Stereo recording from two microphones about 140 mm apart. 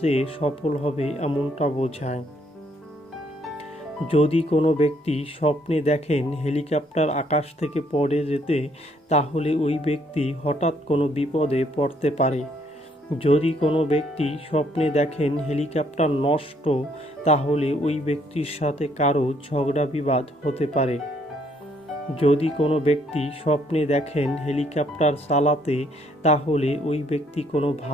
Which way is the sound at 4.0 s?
45° left (ahead or behind).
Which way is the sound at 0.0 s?
50° left (ahead or behind).